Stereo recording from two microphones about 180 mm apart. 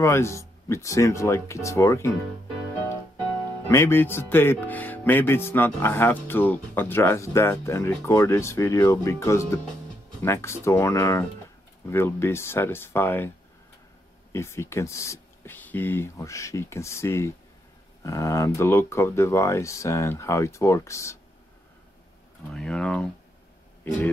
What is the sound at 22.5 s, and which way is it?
Speech, 5° left (ahead or behind).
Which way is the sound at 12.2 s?
15° left (ahead or behind).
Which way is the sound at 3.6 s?
15° left (ahead or behind).